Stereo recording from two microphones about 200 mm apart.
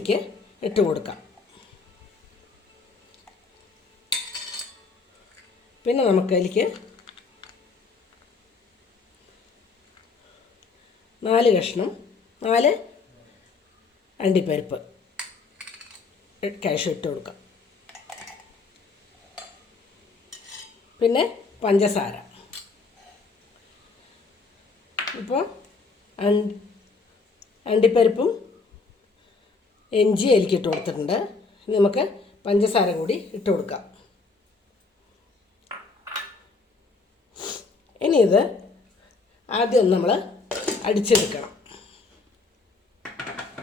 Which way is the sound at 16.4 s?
25° left (ahead or behind).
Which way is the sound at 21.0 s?
25° left (ahead or behind).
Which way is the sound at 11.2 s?
30° left (ahead or behind).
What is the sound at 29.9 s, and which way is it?
A woman's voice, 25° left (ahead or behind).